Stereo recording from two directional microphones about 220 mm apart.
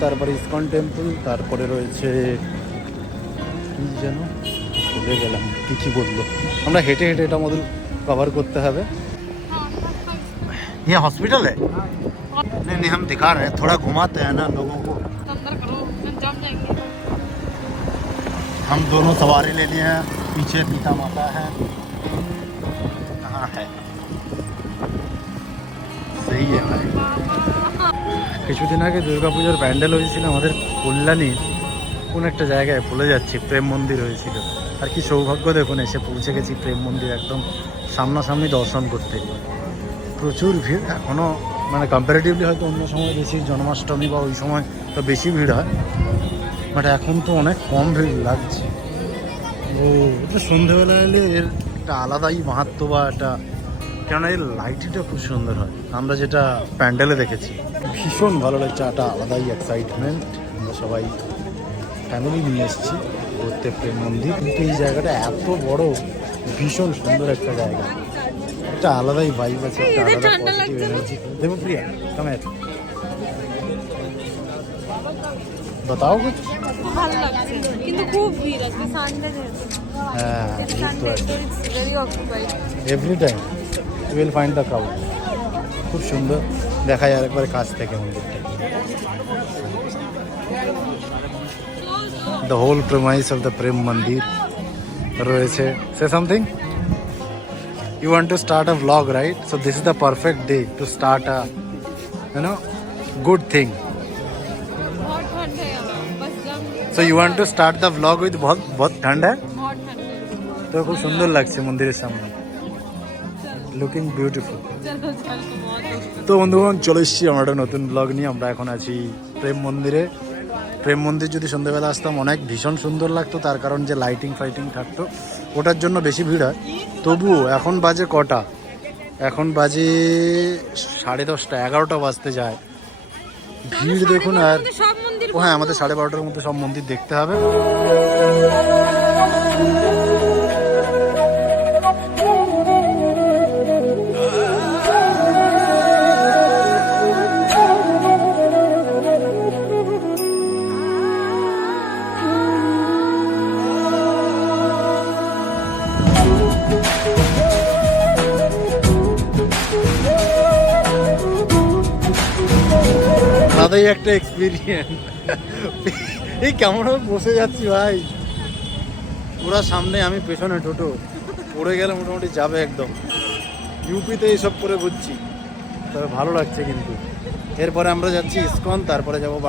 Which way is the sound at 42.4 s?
30° right (ahead or behind).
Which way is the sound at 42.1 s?
15° right (ahead or behind).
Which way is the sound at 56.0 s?
25° right (ahead or behind).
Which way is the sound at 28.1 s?
Centre (ahead or behind).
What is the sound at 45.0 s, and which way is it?
Speech, 15° right (ahead or behind).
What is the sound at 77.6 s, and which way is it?
A woman's voice, 30° right (ahead or behind).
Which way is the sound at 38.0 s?
15° right (ahead or behind).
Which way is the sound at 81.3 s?
20° right (ahead or behind).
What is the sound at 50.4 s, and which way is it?
Music, 45° right (ahead or behind).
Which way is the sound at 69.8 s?
50° right (ahead or behind).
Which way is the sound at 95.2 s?
5° right (ahead or behind).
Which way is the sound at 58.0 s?
5° right (ahead or behind).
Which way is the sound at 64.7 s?
Centre (ahead or behind).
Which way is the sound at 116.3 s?
10° right (ahead or behind).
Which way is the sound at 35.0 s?
15° right (ahead or behind).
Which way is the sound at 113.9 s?
10° right (ahead or behind).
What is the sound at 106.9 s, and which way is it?
A man's voice, 5° right (ahead or behind).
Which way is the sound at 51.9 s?
20° right (ahead or behind).